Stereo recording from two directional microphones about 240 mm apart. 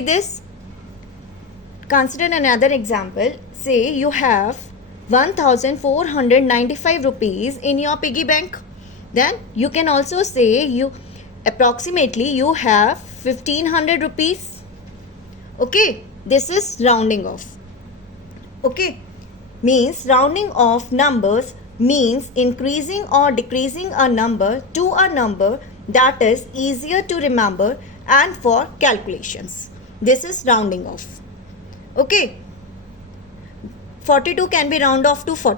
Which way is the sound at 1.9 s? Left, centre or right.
Left.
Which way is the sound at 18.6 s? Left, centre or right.
Left.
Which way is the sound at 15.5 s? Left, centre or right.
Left.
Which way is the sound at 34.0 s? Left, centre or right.
Left.